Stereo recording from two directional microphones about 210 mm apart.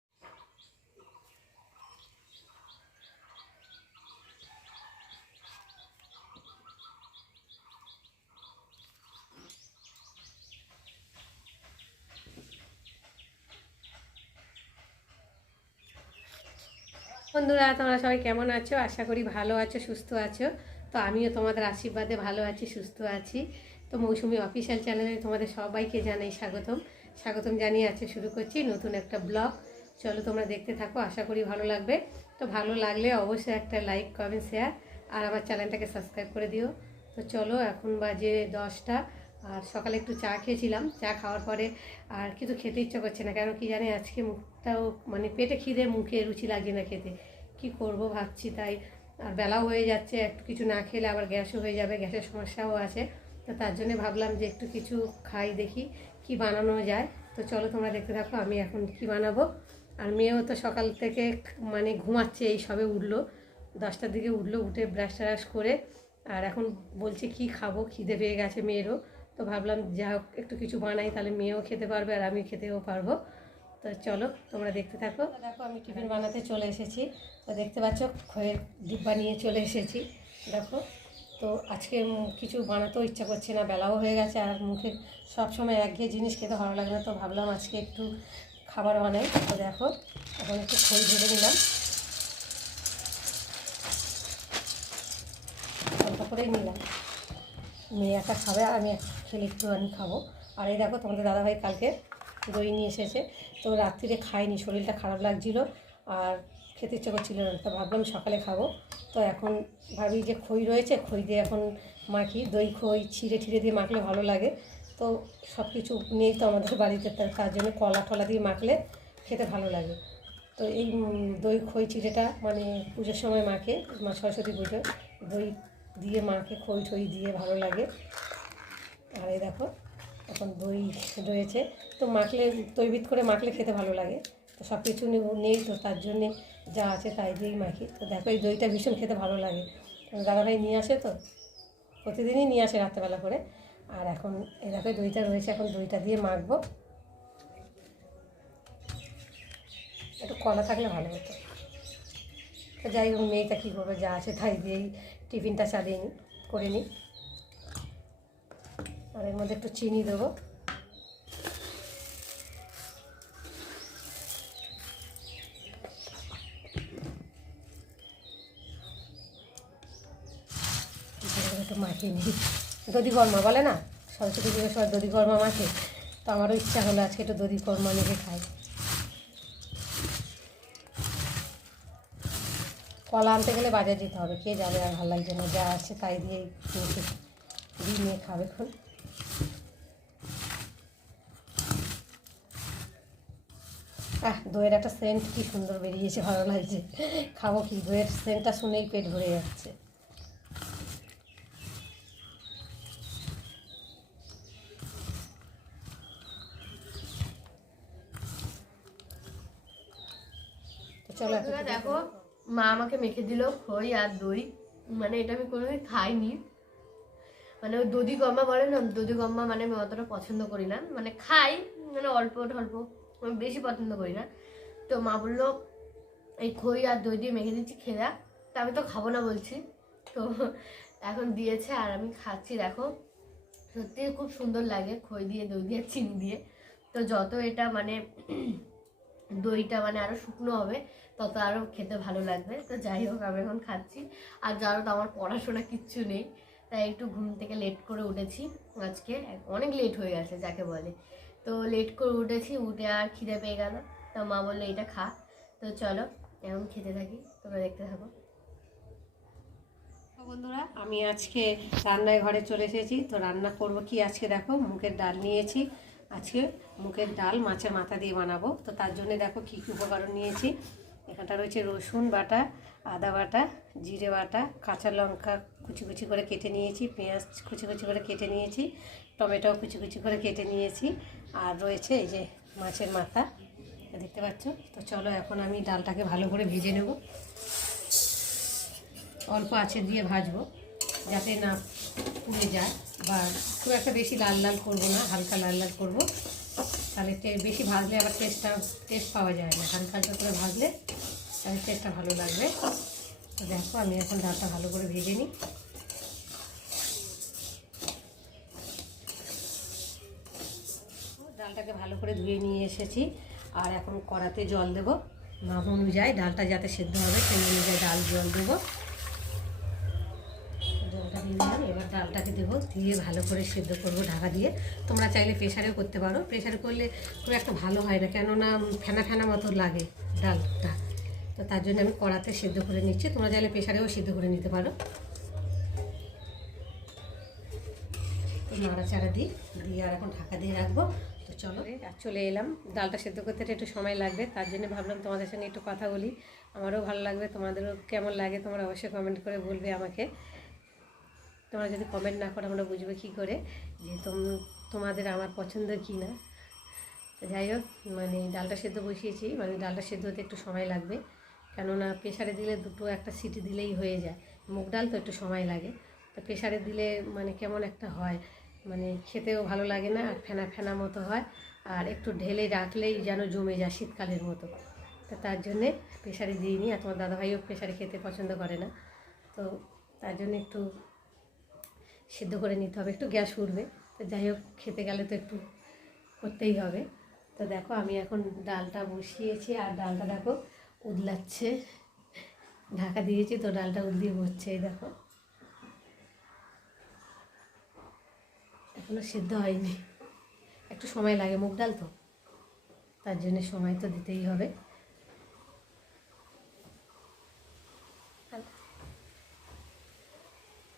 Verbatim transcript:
বন্ধুরা তোমরা সবাই কেমন আছো? আশা করি ভালো আছো, সুস্থ আছো। তো আমিও তোমাদের আশীর্বাদে ভালো আছি, সুস্থ আছি। তো মৌসুমি অফিসিয়াল চ্যানেলে তোমাদের সবাইকে জানাই স্বাগতম স্বাগতম জানিয়ে আজকে শুরু করছি নতুন একটা ব্লগ। চলো তোমরা দেখতে থাকো, আশা করি ভালো লাগবে। তো ভালো লাগলে অবশ্যই একটা লাইক, কমেন্ট, শেয়ার আর আমার চ্যানেলটাকে সাবস্ক্রাইব করে দিও। তো চলো, এখন বাজে দশটা আর সকালে একটু চা খেয়েছিলাম। চা খাওয়ার পরে আর কিছু খেতে ইচ্ছা করছে না, কেন কি জানি আজকে মুখটাও মানে পেটে খিদে, মুখে রুচি লাগছে না খেতে। কি করব ভাবছি, তাই আর বেলাও হয়ে যাচ্ছে, একটু কিছু না খেলে আবার গ্যাসও হয়ে যাবে, গ্যাসের সমস্যাও আছে। তো তার জন্য ভাবলাম যে একটু কিছু খাই, দেখি কি বানানো যায়। তো চলো তোমরা দেখতে থাকো আমি এখন কি বানাবো। আর মেয়েও তো সকাল থেকে মানে ঘুমাচ্ছে, এই সবে উঠলো, দশটার দিকে উঠলো, উঠে ব্রাশ ট্রাশ করে আর এখন বলছে কি খাবো, খিদে পেয়ে গেছে মেয়েরও। তো ভাবলাম যা হোক একটু কিছু বানাই, তাহলে মেয়েও খেতে পারবে আর আমি খেতেও পারবো। তো চলো তোমরা দেখতে থাকো। দেখো আমি টিফিন বানাতে চলে এসেছি। তো দেখতে পাচ্ছ খয়ের ডিব্বা নিয়ে চলে এসেছি। দেখো, তো আজকে কিছু বানাতেও ইচ্ছা করছে না, বেলাও হয়ে গেছে আর মুখে সবসময় একঘেয়ে জিনিস খেতে ভালো লাগে না। তো ভাবলাম আজকে একটু খাবার বানাই। তো দেখো এখন একটু খই ঢেলে নিলাম, অল্প করেই নিলাম। মেয়ে একটা খাবে আর আমি খেলে একটু আমি খাবো। আর এই দেখো তোমাদের দাদাভাই কালকে দই নিয়ে এসেছে। তো রাত্রিরে খাইনি, শরীরটা খারাপ লাগছিল আর খেতে ইচ্ছে করছিল না। তো ভাবলাম সকালে খাবো। তো এখন ভাবি যে খই রয়েছে, খই দিয়ে এখন মাখি, দই খই ছিঁড়ে ঠিড়ে দিয়ে মাখলে ভালো লাগে। তো সব কিছু নেই তো আমাদের বাড়িতে, তার জন্য কলা টলা দিয়ে মাখলে খেতে ভালো লাগে। তো এই দই খই চিড়েটা মানে পুজোর সময় মাখে, মা সরস্বতী পুজো দই দিয়ে মাকে খই ঠই দিয়ে ভালো লাগে। আর এই দেখো এখন দই রয়েছে, তো মাখলে তৈবিত করে মাখলে খেতে ভালো লাগে। তো সব কিছু নেই তো তার জন্যে যা আছে তাই দিয়েই মাখি। তো দেখো এই দইটা ভীষণ খেতে ভালো লাগে। দাদাভাই নিয়ে আসে, তো প্রতিদিনই নিয়ে আসে রাত্রেবেলা করে। আর এখন এই দেখো দইটা রয়েছে, এখন দইটা দিয়ে মাখবো। একটু কলা থাকলে ভালো হতো। তো যাই হোক, মেয়েটা কী করবে, যা আছে তাই দিয়েই টিফিনটা চালিয়ে নিই, করে নিই। আর এর মধ্যে একটু চিনি দেবো। একটু মাখিয়ে নিই, দধি কর্মা বলে না, সরস্বতী পুজোর সময় দধি কর্মা মাখে। তো আমারও ইচ্ছা হলো আজকে একটু দধি কর্মা মেখে খাই। কলা আনতে গেলে বাজার যেতে হবে, কে যাবে, আর ভালো লাগছে না, যা আছে তাই দিয়েই মেখে দিয়ে নিয়ে খাবে। এখন আহ দইয়ের একটা সেন্ট কি সুন্দর বেরিয়েছে, ভালো লাগছে। খাবো কি, দইয়ের সেন্টটা শুনেই পেট ভরে যাচ্ছে। চলো দেখো, মা আমাকে মেখে দিল খই আর দই, মানে এটা আমি কোনোদিন খাইনি। মানে ওই দধি কর্মা বলে না, দধি কর্মা মানে আমি অতটা পছন্দ করি না, মানে খাই মানে অল্প অল্প, আমি বেশি পছন্দ করি না। তো মা বললো এই খই আর দই দিয়ে মেখে দিচ্ছি খেয়ে, তা আমি তো খাবো না বলছি, তো এখন দিয়েছে আর আমি খাচ্ছি। দেখো সত্যি খুব সুন্দর লাগে খই দিয়ে দই দিয়ে চিনি দিয়ে। তো যত এটা মানে দইটা মানে আরও শুকনো হবে তত আরও খেতে ভালো লাগবে। তো যাই হোক আমি এখন খাচ্ছি। আর যারও তো আমার পড়াশোনা কিচ্ছু নেই, তাই একটু ঘুম থেকে লেট করে উঠেছি, আজকে অনেক লেট হয়ে গেছে যাকে বলে। তো লেট করে উঠেছি, উঠে আর খিদে পেয়ে গেল, তো মা বললো এটা খা। তো চলো এখন খেতে থাকি, তোমরা দেখতে থাকো। বন্ধুরা আমি আজকে রান্নায় ঘরে চলে এসেছি। তো রান্না করব কি আজকে, দেখো মুগের ডাল নিয়েছি, আজকে মুগের ডাল মাছের মাথা দিয়ে বানাবো। তো তার জন্য দেখো কী কী উপকরণ নিয়েছি। এখানটা রয়েছে রসুন বাটা, আদা বাটা, জিরে বাটা, কাঁচা লঙ্কা কুচি কুচি করে কেটে নিয়েছি, পেঁয়াজ কুচি কুচি করে কেটে নিয়েছি, টমেটো কুচি কুচি করে কেটে নিয়েছি, আর রয়েছে এই যে মাছের মাথা দেখতে পাচ্ছ। তো চলো এখন আমি ডালটাকে ভালো করে ভেজে নেব, অল্প আঁচে দিয়ে ভাজবো যাতে না পুড়ে যায়, বা খুব একটা বেশি লাল লাল করবো না, হালকা লাল লাল করবো, তাহলে বেশি ভাজলে আবার টেস্টটা টেস্ট পাওয়া যায় না, হালকা হালকা করে ভাজলে তাহলে টেস্টটা ভালো লাগবে। তো দেখো আমি এখন ডালটা ভালো করে ভেজে নিই। ডালটাকে ভালো করে ধুয়ে নিয়ে এসেছি, আর এখন কড়াতে জল দেবো মাপ অনুযায়ী, ডালটা যাতে সেদ্ধ হবে সেই অনুযায়ী ডাল জল দেবো। জলটা দিয়ে দিলাম, এবার ডালটাকে দেবো, দিয়ে ভালো করে সেদ্ধ করবো ঢাকা দিয়ে। তোমরা চাইলে প্রেশারেও করতে পারো, প্রেশারে করলে খুব একটা ভালো হয় না, কেননা ফেনা ফেনা মতো লাগে ডালটা। তো তার জন্য আমি কড়াতে সেদ্ধ করে নিচ্ছি, তোমরা চাইলে প্রেশারেও সেদ্ধ করে নিতে পারো। তো নাড়াচাড়া দিই, দিয়ে আর এখন ঢাকা দিয়ে রাখবো। তো চলো আর চলে এলাম, ডালটা সেদ্ধ করতে একটু সময় লাগবে, তার জন্য ভাবলাম তোমাদের সঙ্গে একটু কথা বলি, আমারও ভালো লাগবে, তোমাদেরও কেমন লাগে তোমরা অবশ্যই কমেন্ট করে বলবে আমাকে। তোমরা যদি কমেন্ট না করো আমরা বুঝবে কী করে যে তোমাদের আমার পছন্দ কি না। যাই হোক মানে ডালটা সেদ্ধ বসিয়েছি, মানে ডালটা সেদ্ধ হতে একটু সময় লাগবে, কেননা প্রেশারে দিলে দুটো একটা সিটি দিলেই হয়ে যায়, মুগ ডাল তো একটু সময় লাগে। তো প্রেশারে দিলে মানে কেমন একটা হয়, মানে খেতেও ভালো লাগে না, আর ফেনা ফেনা মতো হয়, আর একটু ঢেলে রাখলেই যেন জমে যায় শীতকালের মতো। তো তার জন্যে প্রেশারে দিইনি, আর তোমার দাদাভাইও প্রেশারে খেতে পছন্দ করে না, তো তার জন্য একটু সিদ্ধ করে নিতে হবে, একটু গ্যাস উঠবে। তো যাই হোক খেতে গেলে তো একটু করতেই হবে। তো দেখো আমি এখন ডালটা বসিয়েছি, আর ডালটা দেখো উদলাচ্ছে, ঢাকা দিয়েছি তো ডালটা উদলিয়ে হচ্ছে, এই দেখো এখনো সিদ্ধ হয়নি, একটু সময় লাগে মুগ ডাল তো, তার জন্য সময় তো দিতেই হবে।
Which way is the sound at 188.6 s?
15° right (ahead or behind).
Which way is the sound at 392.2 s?
Centre (ahead or behind).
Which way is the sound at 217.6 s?
5° left (ahead or behind).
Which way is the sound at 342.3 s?
Centre (ahead or behind).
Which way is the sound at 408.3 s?
5° left (ahead or behind).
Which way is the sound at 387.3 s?
5° left (ahead or behind).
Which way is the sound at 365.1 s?
5° left (ahead or behind).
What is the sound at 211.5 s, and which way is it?
A woman's voice, 5° left (ahead or behind).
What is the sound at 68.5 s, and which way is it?
Speech, 5° left (ahead or behind).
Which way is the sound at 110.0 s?
30° right (ahead or behind).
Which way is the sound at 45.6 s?
5° left (ahead or behind).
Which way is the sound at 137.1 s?
30° right (ahead or behind).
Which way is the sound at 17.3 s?
5° left (ahead or behind).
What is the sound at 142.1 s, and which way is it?
Speech, 30° right (ahead or behind).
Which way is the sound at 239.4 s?
5° left (ahead or behind).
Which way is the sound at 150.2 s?
15° right (ahead or behind).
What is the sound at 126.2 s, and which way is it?
Speech, 30° right (ahead or behind).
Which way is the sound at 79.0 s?
35° right (ahead or behind).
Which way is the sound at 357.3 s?
Centre (ahead or behind).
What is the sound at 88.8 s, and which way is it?
A woman's voice, 20° right (ahead or behind).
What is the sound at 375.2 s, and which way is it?
A woman's voice, 5° left (ahead or behind).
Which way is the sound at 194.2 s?
15° right (ahead or behind).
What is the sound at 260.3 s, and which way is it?
A woman's voice, 30° left (ahead or behind).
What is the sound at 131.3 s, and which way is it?
Speech, 30° right (ahead or behind).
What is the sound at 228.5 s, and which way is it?
A woman's voice, 5° left (ahead or behind).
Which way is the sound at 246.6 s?
5° left (ahead or behind).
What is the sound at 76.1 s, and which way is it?
A woman's voice, 25° right (ahead or behind).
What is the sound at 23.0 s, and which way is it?
A woman's voice, 5° left (ahead or behind).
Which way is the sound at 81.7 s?
35° right (ahead or behind).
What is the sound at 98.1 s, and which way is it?
Speech, 15° right (ahead or behind).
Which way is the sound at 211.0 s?
15° right (ahead or behind).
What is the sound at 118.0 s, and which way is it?
Speech, 30° right (ahead or behind).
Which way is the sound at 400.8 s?
Centre (ahead or behind).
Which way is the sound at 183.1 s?
15° right (ahead or behind).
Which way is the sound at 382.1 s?
5° left (ahead or behind).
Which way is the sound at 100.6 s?
25° right (ahead or behind).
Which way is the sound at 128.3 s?
10° right (ahead or behind).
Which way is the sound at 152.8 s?
15° right (ahead or behind).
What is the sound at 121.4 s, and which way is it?
Speech, 35° right (ahead or behind).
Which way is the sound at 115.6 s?
30° right (ahead or behind).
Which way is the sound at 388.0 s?
Centre (ahead or behind).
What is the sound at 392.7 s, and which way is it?
A woman's voice, centre (ahead or behind).